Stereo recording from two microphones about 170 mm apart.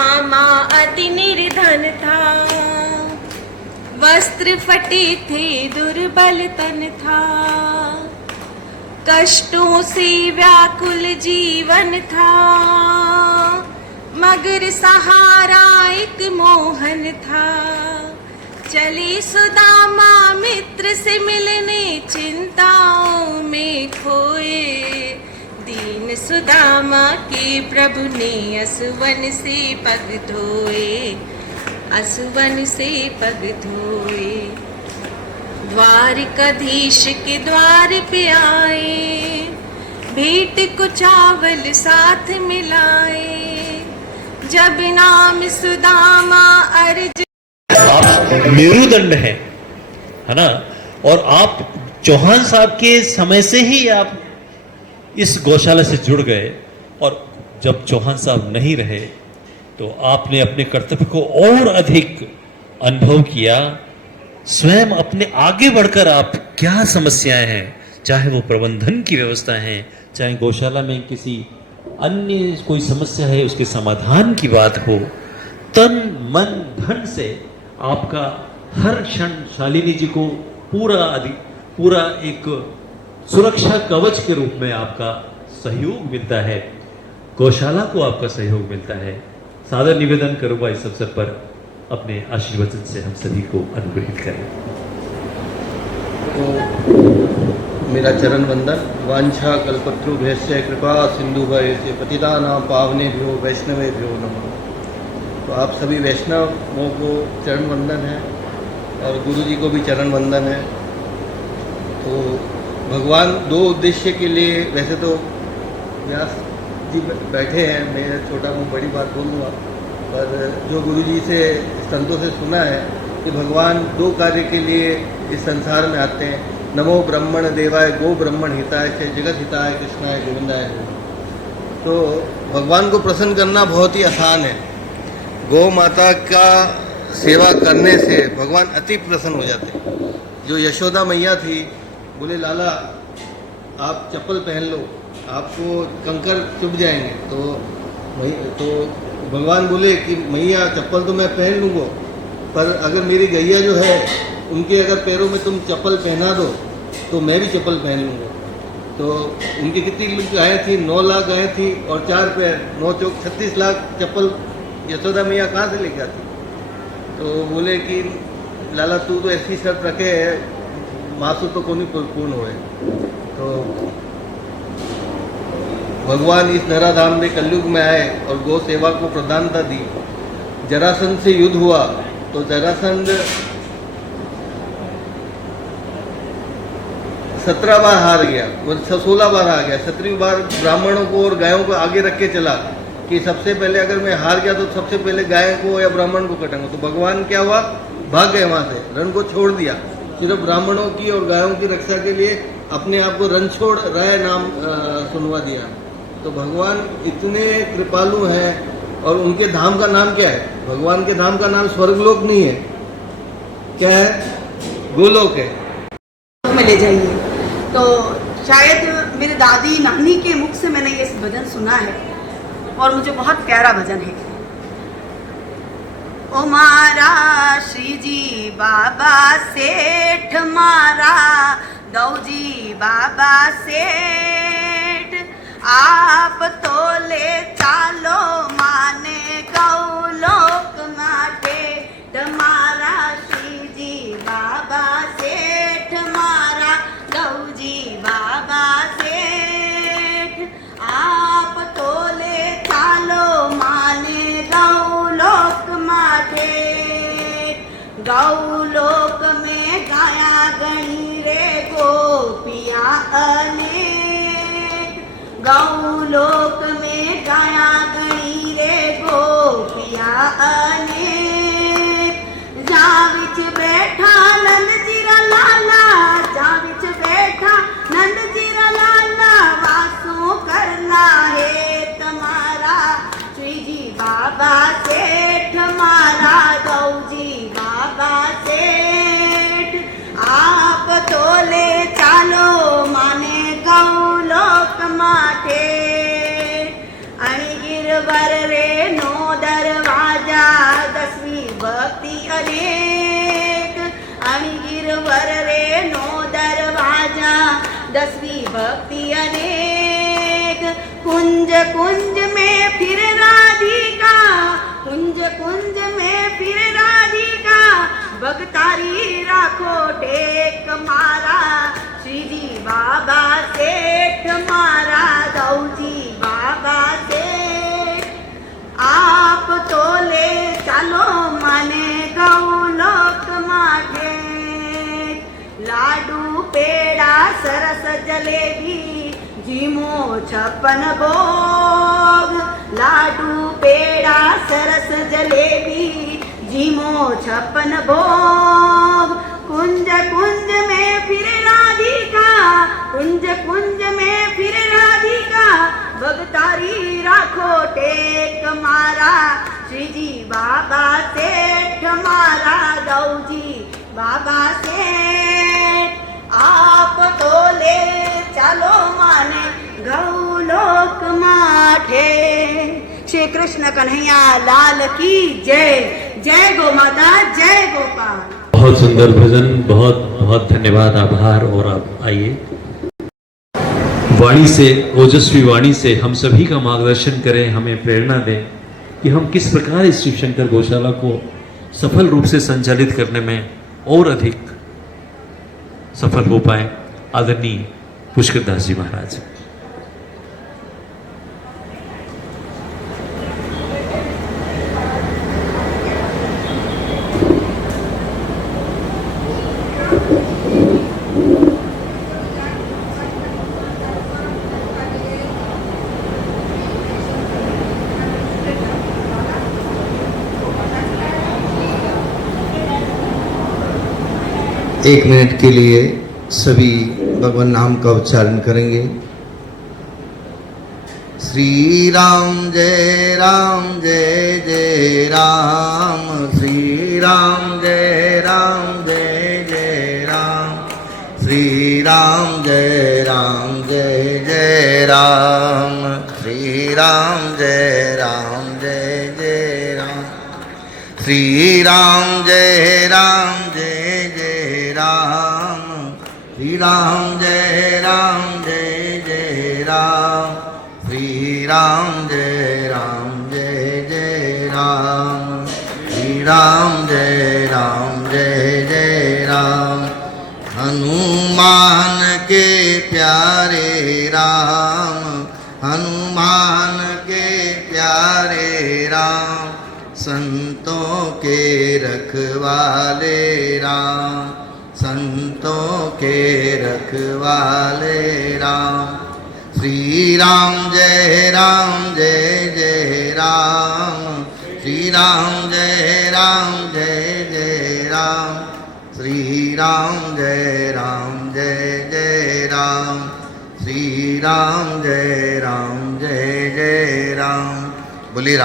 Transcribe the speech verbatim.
मामा अति निर्धन था, वस्त्र फटे थे, दुर्बल तन था, कष्टों से व्याकुल जीवन था, मगर सहारा एक मोहन था। चले सुदामा मित्र से मिलने, चिंताओं में खोए, दीन सुदामा के प्रभु ने असुवन से पग धोए, असुवन से पग धोए। द्वारकाधीश के द्वार पे आए, भेंट को चावल साथ मिलाए, जब नाम सुदामा अर्ज। आप मेरुदंड है है ना, और आप चौहान साहब के समय से ही आप इस गौशाला से जुड़ गए, और जब चौहान साहब नहीं रहे तो आपने अपने कर्तव्य को और अधिक अनुभव किया। स्वयं अपने आगे बढ़कर आप क्या समस्याएं हैं, चाहे वो प्रबंधन की व्यवस्था है, चाहे गौशाला में किसी अन्य कोई समस्या है उसके समाधान की बात हो, तन मन धन से आपका हर क्षण शालिनी जी को पूरा पूरा एक सुरक्षा कवच के रूप में आपका सहयोग मिलता है, गौशाला को आपका सहयोग मिलता है। सादर निवेदन करूंगा इस अवसर पर अपने आशीर्वचन से हम सभी को अनुग्रहित करें। तो मेरा चरण वंदन। वांछा कल्पतरुभ्यश्च कृपा सिंधुभ्यश्च पतितानां पावनेभ्यो वैष्णवेभ्यो नमः। तो आप सभी वैष्णवों को चरण वंदन है और गुरु जी को भी चरण वंदन है। तो भगवान दो उद्देश्य के लिए, वैसे तो व्यास जी बैठे हैं, मैं छोटा मुँह बड़ी बात बोलूँगा, पर जो गुरु जी से संतों से सुना है कि भगवान दो कार्य के लिए इस संसार में आते हैं। नमो ब्रह्मण देवाय गो ब्रह्मण हिताय च जगत हिताय कृष्णाय गोविंदाय। तो भगवान को प्रसन्न करना बहुत ही आसान है। गौ माता का सेवा करने से भगवान अति प्रसन्न हो जाते हैं। जो यशोदा मैया थी, बोले लाला आप चप्पल पहन लो, आपको कंकर चुभ जाएंगे। तो तो भगवान बोले कि मैया चप्पल तो मैं पहन लूँगा, पर अगर मेरी गैया जो है उनके अगर पैरों में तुम चप्पल पहना दो तो मैं भी चप्पल पहन लूँगा। तो उनकी कितनी गायें थी? नौ लाख गायें थी और चार पैर, नौ चौक छत्तीस लाख चप्पल यशोदा मैया कहाँ से लेके आती? तो बोले कि लाला तू तो ऐसी शर्त रखे है, मासू तो कोनी पूर्ण होए। तो भगवान इस धराधाम में कलयुग में आए और गौ सेवा को प्रधानता दी। जरासंध से युद्ध हुआ तो जरासंध सत्रह बार हार गया, वो सोलह बार हार गया। सत्रहवीं बार ब्राह्मणों को और गायों को आगे रख के चला कि सबसे पहले अगर मैं हार गया तो सबसे पहले गाय को या ब्राह्मण को कटाऊंगा। तो भगवान क्या हुआ, भाग गए वहाँ से, रण को छोड़ दिया। सिर्फ ब्राह्मणों की और गायों की रक्षा के लिए अपने आप को रण छोड़ राय नाम सुनवा दिया। तो भगवान इतने कृपालु हैं। और उनके धाम का नाम क्या है? भगवान के धाम का नाम स्वर्गलोक नहीं है, क्या है? गोलोक है। में ले जाइए। तो शायद मेरे दादी नानी के मुख से मैंने ये भजन सुना है और मुझे बहुत प्यारा भजन है। ओ मारा श्री जी बाबा सेठ, मारा दौजी बाबा सेठ, आप तो ले चालो माने गौलोक माटे। मारा श्री जी बाबा सेठ, मारा दौजी बाबा सेठ, आप तो ले चालो माने गौलोक माटे। गौलोक में गाया गणी रे गोपिया अनेक, गौ लोक में गाया गणी रे गोपिया अने जा विच बैठा नंद जीरा लाला, जा विच बैठा नंद जीरा लाला, वासो करला है तुम्हारा श्रीजी बाबा सेठ, मारा गौजी बाबा सेठ। आप तो ले चालो माने गौ लोक माटे, अणगिरवर रे नो दरवाजा दसवी भक्ति अनेक, अणगिरवर रे नो दरवाजा दसवी भक्ति अनेक। कुंज कुंज में फिर राधिका, कुंज कुंज में फिर राधिका, भगतारी राखो टेक, मारा श्रीजी बाबा सेठ, मारा गौजी बाबा सेठ। आप तो ले चालो माने गौ लोक माटे, लाडू पेड़ा सरस जलेबी जीमो छप्पन भोग, लाडू पेड़ा सरस जलेबी जीमो छप्पन भोग। कुंज कुंज में फिर राधिका, कुंज कुंज में फिर राधिका, भगतारी राखो टेक, मारा श्रीजी बाबा सेठ, मारा गौजी बाबा सेठ। आप तो ले चालो माने गौ लोक माठे। श्री कृष्ण कन्हैया लाल की जय। जय गो माता, जय गोपाल। बहुत सुंदर भजन, बहुत बहुत धन्यवाद, आभार। और आप आइए, वाणी से, ओजस्वी वाणी से हम सभी का मार्गदर्शन करें, हमें प्रेरणा दें कि हम किस प्रकार इस शिव शंकर गौशाला को सफल रूप से संचालित करने में और अधिक सफल हो पाए। आदरणीय पुष्कर दास जी महाराज। एक मिनट के लिए सभी भगवान नाम का उच्चारण करेंगे। श्री राम जय राम जय जय राम, श्री राम जय राम जय जय राम, श्री राम जय राम जय जय राम, श्री राम जय राम जय जय राम, श्री राम जय राम जय जय राम, श्री राम जय राम जय जय राम, श्री राम जय राम जय जय राम, श्री राम जय राम जय जय राम। हनुमान के प्यारे राम, हनुमान के प्यारे राम, संतों के रखवाले राम, संतों के रखवाले राम। श्री राम जय राम जय जय राम, श्री राम जय राम जय जय राम, श्री राम जय राम जय जय राम, श्री राम जय राम जय जय राम। बोलिए।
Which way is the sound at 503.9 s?
25° right (ahead or behind).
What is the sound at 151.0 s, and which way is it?
Speech, 40° right (ahead or behind).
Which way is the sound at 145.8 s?
20° right (ahead or behind).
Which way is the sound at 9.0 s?
50° right (ahead or behind).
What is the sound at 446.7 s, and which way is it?
Mantra, 15° right (ahead or behind).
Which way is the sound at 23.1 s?
55° right (ahead or behind).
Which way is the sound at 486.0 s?
30° right (ahead or behind).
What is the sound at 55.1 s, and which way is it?
A man's voice, 50° right (ahead or behind).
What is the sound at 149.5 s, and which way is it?
A man's voice, 40° right (ahead or behind).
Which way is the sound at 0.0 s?
15° right (ahead or behind).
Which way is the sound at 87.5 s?
15° left (ahead or behind).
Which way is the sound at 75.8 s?
40° right (ahead or behind).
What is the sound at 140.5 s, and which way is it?
A man's voice, 25° left (ahead or behind).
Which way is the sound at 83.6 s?
30° right (ahead or behind).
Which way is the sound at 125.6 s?
15° right (ahead or behind).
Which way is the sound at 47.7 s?
50° right (ahead or behind).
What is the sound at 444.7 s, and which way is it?
Mantra, 25° right (ahead or behind).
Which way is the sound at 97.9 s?
5° left (ahead or behind).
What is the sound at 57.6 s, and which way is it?
A man's voice, 50° right (ahead or behind).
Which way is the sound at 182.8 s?
5° left (ahead or behind).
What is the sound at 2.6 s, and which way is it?
Music, 50° right (ahead or behind).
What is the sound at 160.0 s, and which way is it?
A man's voice, 40° right (ahead or behind).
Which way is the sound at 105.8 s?
15° left (ahead or behind).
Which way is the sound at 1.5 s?
40° right (ahead or behind).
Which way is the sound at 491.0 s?
30° right (ahead or behind).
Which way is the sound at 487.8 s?
25° right (ahead or behind).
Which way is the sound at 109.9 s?
5° left (ahead or behind).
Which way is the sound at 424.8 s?
25° right (ahead or behind).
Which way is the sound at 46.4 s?
55° right (ahead or behind).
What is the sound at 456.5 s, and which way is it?
Mantra, 15° right (ahead or behind).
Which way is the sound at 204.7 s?
10° right (ahead or behind).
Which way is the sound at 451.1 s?
10° right (ahead or behind).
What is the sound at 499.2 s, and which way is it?
Mantra, 25° right (ahead or behind).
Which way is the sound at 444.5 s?
Centre (ahead or behind).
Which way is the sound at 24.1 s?
55° right (ahead or behind).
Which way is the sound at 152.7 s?
45° right (ahead or behind).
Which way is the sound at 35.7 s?
50° right (ahead or behind).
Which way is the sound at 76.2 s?
25° right (ahead or behind).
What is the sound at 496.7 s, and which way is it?
Mantra, 25° right (ahead or behind).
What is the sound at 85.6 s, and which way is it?
Speech, 5° left (ahead or behind).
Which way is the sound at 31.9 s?
50° right (ahead or behind).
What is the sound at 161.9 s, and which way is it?
A man's voice, 35° right (ahead or behind).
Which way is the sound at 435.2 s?
5° right (ahead or behind).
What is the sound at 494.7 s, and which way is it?
Mantra, centre (ahead or behind).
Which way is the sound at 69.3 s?
60° right (ahead or behind).